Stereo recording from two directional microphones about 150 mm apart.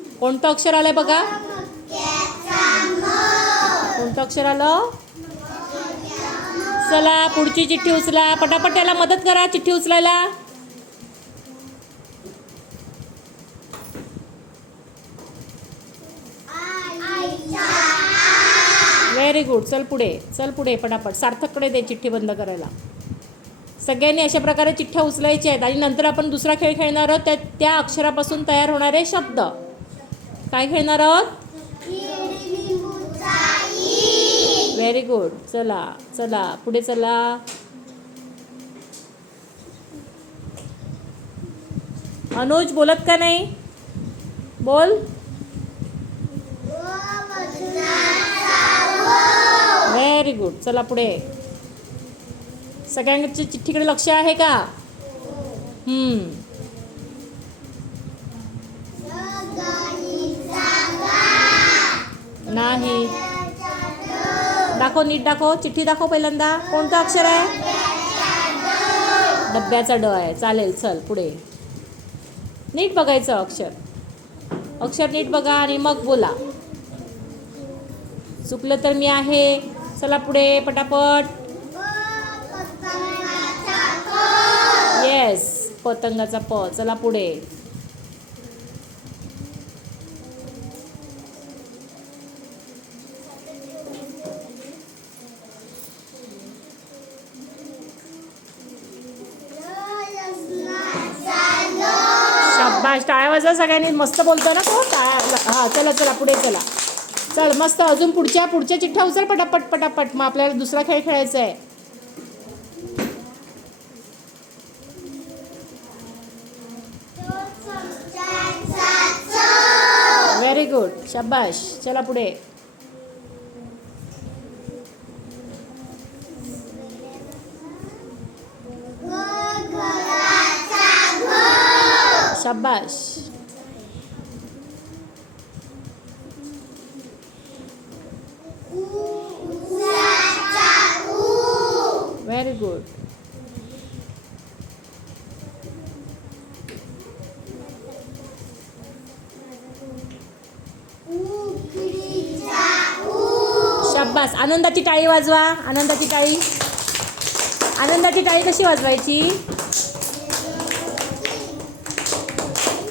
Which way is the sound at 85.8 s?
30° left (ahead or behind).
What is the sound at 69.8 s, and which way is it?
A woman's voice, 30° left (ahead or behind).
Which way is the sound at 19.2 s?
35° left (ahead or behind).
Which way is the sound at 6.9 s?
40° left (ahead or behind).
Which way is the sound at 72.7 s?
30° left (ahead or behind).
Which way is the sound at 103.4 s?
10° left (ahead or behind).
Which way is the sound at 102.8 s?
5° right (ahead or behind).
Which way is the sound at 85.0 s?
30° left (ahead or behind).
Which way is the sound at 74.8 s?
30° left (ahead or behind).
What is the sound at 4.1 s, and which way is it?
A woman's voice, 30° left (ahead or behind).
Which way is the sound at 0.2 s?
30° left (ahead or behind).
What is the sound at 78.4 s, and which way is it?
A woman's voice, 30° left (ahead or behind).